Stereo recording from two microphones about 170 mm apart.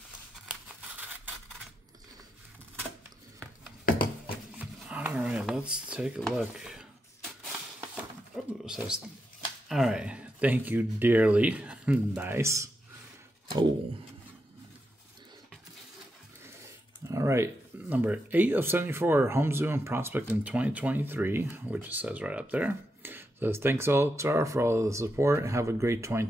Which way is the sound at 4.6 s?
10° right (ahead or behind).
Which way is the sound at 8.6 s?
5° right (ahead or behind).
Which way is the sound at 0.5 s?
10° right (ahead or behind).